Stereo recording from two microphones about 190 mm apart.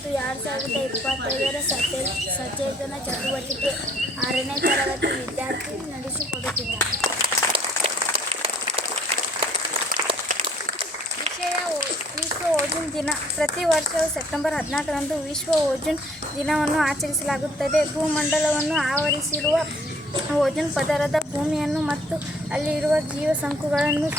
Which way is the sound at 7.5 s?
30° right (ahead or behind).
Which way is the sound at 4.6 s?
60° right (ahead or behind).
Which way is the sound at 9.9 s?
40° right (ahead or behind).